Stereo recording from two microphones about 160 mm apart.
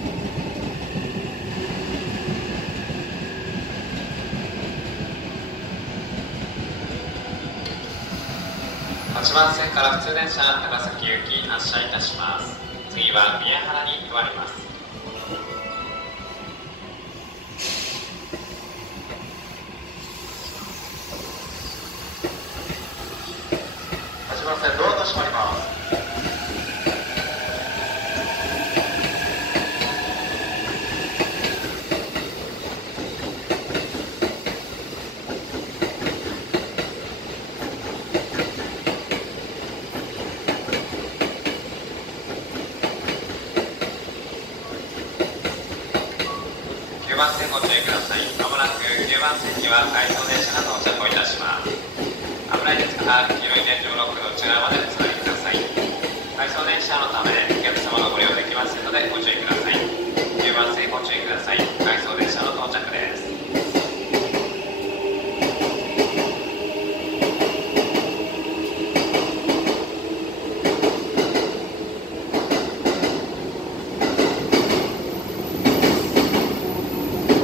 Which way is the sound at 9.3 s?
30° right (ahead or behind).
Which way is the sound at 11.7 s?
30° right (ahead or behind).